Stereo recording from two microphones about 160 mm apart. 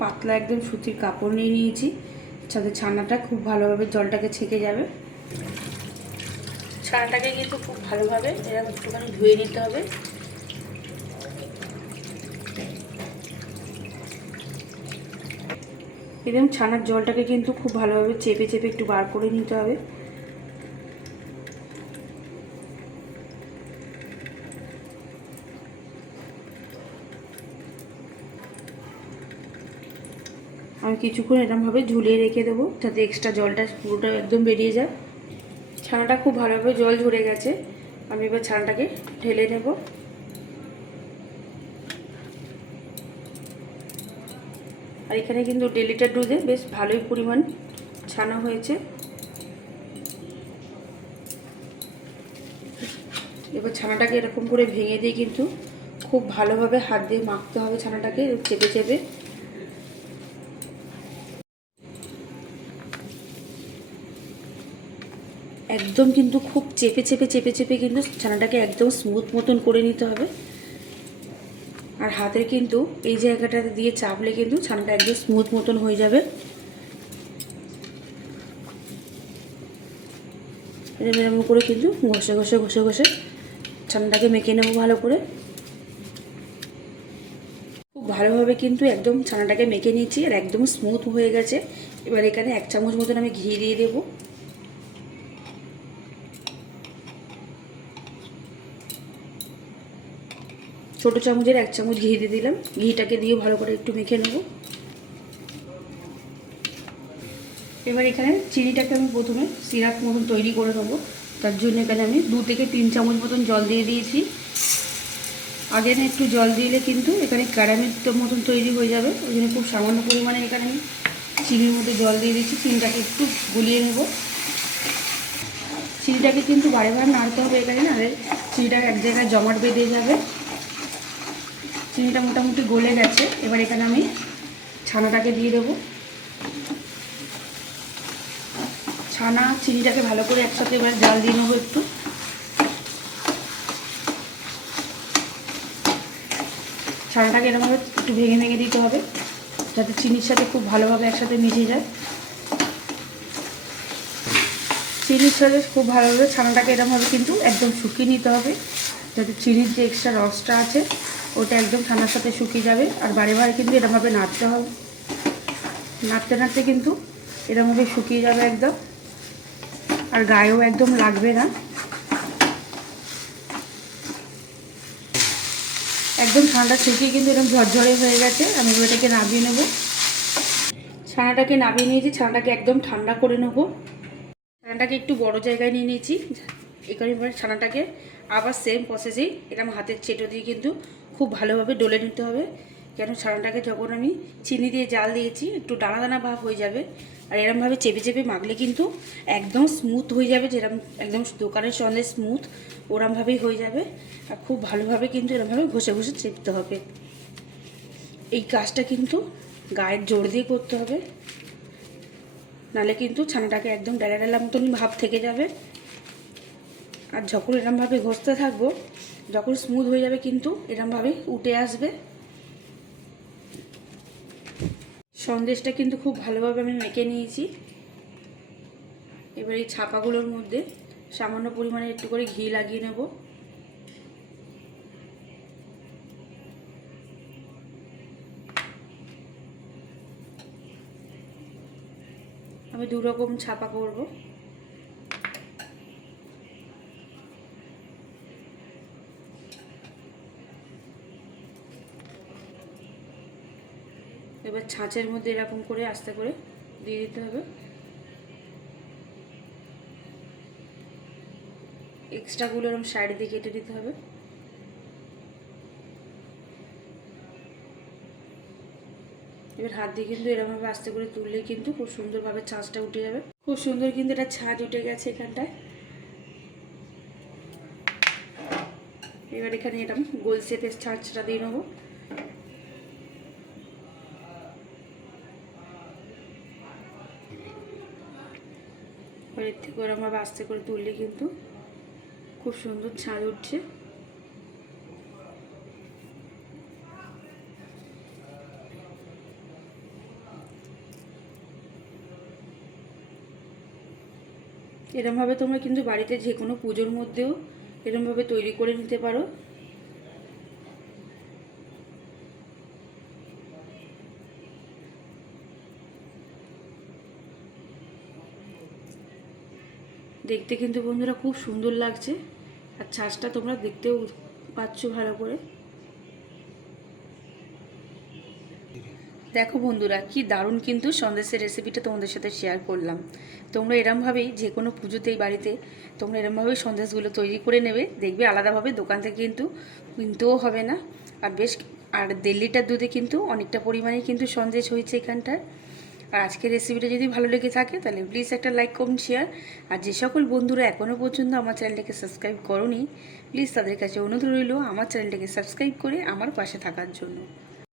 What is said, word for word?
পাতলা একদম সুতির কাপড় নিয়ে নিয়েছি, যাতে ছানাটা খুব ভালোভাবে জলটাকে ছেঁকে যাবে। ছানাটাকে কিন্তু খুব ভালোভাবে এরকম একটুখানি ধুয়ে নিতে হবে। এরকম ছানার জলটাকে কিন্তু খুব ভালোভাবে চেপে চেপে একটু বার করে নিতে হবে। আমি কিছুক্ষণ এরকমভাবে ঝুলিয়ে রেখে দেবো, যাতে এক্সট্রা জলটা পুরোটা একদম বেরিয়ে যায়। ছানাটা খুব ভালোভাবে জল ঝরে গেছে, আমি এবার ছানাটাকে ঢেলে নেব। আর এখানে কিন্তু দেড় লিটার দুধে বেশ ভালোই পরিমাণ ছানা হয়েছে। এবার ছানাটাকে এরকম করে ভেঙে দিয়ে কিন্তু খুব ভালোভাবে হাত দিয়ে মাখতে হবে ছানাটাকে চেপে চেপে। একদম কিন্তু খুব চেপে চেপে চেপে চেপে কিন্তু ছানাটাকে একদম স্মুথ মতন করে নিতে হবে। আর হাতের কিন্তু এই জায়গাটাতে দিয়ে চাপলে কিন্তু ছানাটা একদম স্মুথ মতন হয়ে যাবে। এরকম এরকম করে কিন্তু ঘষে ঘষে ঘষে ঘষে ছানাটাকে মেখে নেব ভালো করে। খুব ভালোভাবে কিন্তু একদম ছানাটাকে মেখে নিয়েছি আর একদম স্মুথ হয়ে গেছে। এবার এখানে এক চামচ মতন আমি ঘি দিয়ে দেবো। ছোটো চামচের এক চামচ ঘি দিয়ে দিলাম। ঘিটাকে দিয়ে ভালো করে একটু মেখে নেব। এবার এখানে চিনিটাকে আমি প্রথমে সিরাপ মতন তৈরি করে নেবো। তার জন্য এখানে আমি দু থেকে তিন চামচ মতন জল দিয়ে দিয়েছি। আগে না একটু জল দিলে কিন্তু এখানে ক্যারামেল মতন তৈরি হয়ে যাবে, ওই জন্য খুব সামান্য পরিমাণে এখানে আমি চিনির মধ্যে জল দিয়ে দিয়েছি। চিনিটাকে একটু গুলিয়ে নেব। চিনিটাকে কিন্তু বারে বারে নাড়তে হবে এখানে, নাহলে চিনিটা এক জায়গায় জমাট বেঁধে যাবে। চিনিটা মোটামুটি গলে গেছে। এবার এখানে আমি ছানাটাকে দিয়ে দেবো। ছানা চিনিটাকে ভালো করে একসাথে এবার জাল দিয়ে নেবো একটু। ছানাটাকে এরকমভাবে একটু ভেঙে ভেঙে দিতে হবে, যাতে চিনির সাথে খুব ভালোভাবে একসাথে মিশে যায়। চিনির সাথে খুব ভালোভাবে ছানাটাকে এরকমভাবে কিন্তু একদম শুকিয়ে নিতে হবে, যাতে চিনির যে এক্সট্রা রসটা আছে ওটা একদম ছানার সাথে শুকিয়ে যাবে। আর বারে বারে কিন্তু এরকমভাবে নাড়তে হবে, নাড়তে নাড়তে কিন্তু এরকমভাবে শুকিয়ে যাবে একদম, আর গায়েও একদম লাগবে না। একদম ছানাটা শুকিয়ে কিন্তু এরকম ঝরঝরে হয়ে গেছে। আমি এটাকে নামিয়ে নেব। ছানাটাকে নামিয়ে নিয়েছি, ছানাটাকে একদম ঠান্ডা করে নেব। ছানাটাকে একটু বড় জায়গায় নিয়ে নিয়েছি। এখানে ছানাটাকে আবার সেম প্রসেসেই এরকম হাতের চেটো দিয়ে কিন্তু খুব ভালোভাবে ডলে নিতে হবে। কেন ছানাটাকে যখন আমি চিনি দিয়ে জাল দিয়েছি একটু দানা দানা ভাব হয়ে যাবে, আর এরকমভাবে চেপে চেপে মাখলে কিন্তু একদম স্মুথ হয়ে যাবে, যেরকম একদম দোকানের সন্দেশ স্মুথ ওরমভাবেই হয়ে যাবে। আর খুব ভালোভাবে কিন্তু এরকমভাবে ঘষে ঘষে চেপতে হবে। এই কাজটা কিন্তু গায়ের জোর দিয়ে করতে হবে, নাহলে কিন্তু ছানাটাকে একদম ডেলা ডেলা মতন ভাব থেকে যাবে। আর যখন এরকমভাবে ঘষতে থাকবো, যখন স্মুথ হয়ে যাবে কিন্তু এরকমভাবে উঠে আসবে। সন্দেশটা কিন্তু খুব ভালোভাবে আমি মেখে নিয়েছি। এবার এই ছাপাগুলোর মধ্যে সামান্য পরিমাণে একটু করে ঘি লাগিয়ে নেব। আমি দু রকম ছাপা করব। এবার ছাঁচের মধ্যে এরকম করে আস্তে করে দিয়ে দিতে হবে। এক্সট্রাগুলো এরকম সাইড দিয়ে কেটে দিতে হবে। এবার হাত দিয়ে কিন্তু এরকমভাবে আস্তে করে তুললেই কিন্তু খুব সুন্দরভাবে ছাঁচটা উঠে যাবে। খুব সুন্দর কিন্তু এটা ছাঁচ উঠে গেছে এখানটায়। এবার এখানে এরকম গোল শেপের ছাঁচটা দিয়ে নেবো। এর থেকে ওরকমভাবে আস্তে করে তুললে কিন্তু খুব সুন্দর ছাঁচ উঠছে। এরকমভাবে তোমরা কিন্তু বাড়িতে যে কোনো পুজোর মধ্যেও এরকমভাবে তৈরি করে নিতে পারো। দেখতে কিন্তু বন্ধুরা খুব সুন্দর লাগছে, আর ছাঁচটা তোমরা দেখতেও পাচ্ছ ভালো করে। দেখো বন্ধুরা কি দারুণ কিন্তু সন্দেশের রেসিপিটা তোমাদের সাথে শেয়ার করলাম। তোমরা এরমভাবেই যে কোনো পুজোতেই বাড়িতে তোমরা এরমভাবেই সন্দেশগুলো তৈরি করে নেবে, দেখবে আলাদাভাবে দোকান থেকে কিন্তু কিনতেও হবে না। আর বেশ আর দেড় লিটার দুধে কিন্তু অনেকটা পরিমাণেই কিন্তু সন্দেশ হয়েছে এখানটায়। আর আজকের রেসিপিটা যদি ভালো লেগে থাকে তাহলে প্লিজ একটা লাইক কমেন্ট শেয়ার। আর যে সকল বন্ধুরা এখনও পর্যন্ত আমার চ্যানেলটাকে সাবস্ক্রাইব করোনি প্লিজ তাদের কাছে অনুরোধ রইল আমার চ্যানেলটাকে সাবস্ক্রাইব করে আমার পাশে থাকার জন্য।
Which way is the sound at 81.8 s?
60° right (ahead or behind).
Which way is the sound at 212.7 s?
60° right (ahead or behind).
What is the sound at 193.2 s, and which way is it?
A woman's voice, 55° right (ahead or behind).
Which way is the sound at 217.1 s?
65° right (ahead or behind).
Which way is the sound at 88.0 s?
50° right (ahead or behind).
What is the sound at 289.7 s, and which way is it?
A woman's voice, 50° right (ahead or behind).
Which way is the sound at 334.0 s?
90° right.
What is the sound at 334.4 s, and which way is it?
A woman's voice, 75° right (ahead or behind).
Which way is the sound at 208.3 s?
65° right (ahead or behind).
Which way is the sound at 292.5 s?
45° right (ahead or behind).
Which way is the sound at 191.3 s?
60° right (ahead or behind).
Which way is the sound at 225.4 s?
65° right (ahead or behind).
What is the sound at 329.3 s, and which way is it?
A woman's voice, 75° right (ahead or behind).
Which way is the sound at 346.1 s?
85° right.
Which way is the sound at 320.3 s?
50° right (ahead or behind).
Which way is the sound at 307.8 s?
60° right (ahead or behind).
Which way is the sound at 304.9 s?
55° right (ahead or behind).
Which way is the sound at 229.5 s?
55° right (ahead or behind).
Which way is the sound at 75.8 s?
60° right (ahead or behind).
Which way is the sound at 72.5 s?
55° right (ahead or behind).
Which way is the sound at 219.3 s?
60° right (ahead or behind).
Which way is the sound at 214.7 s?
60° right (ahead or behind).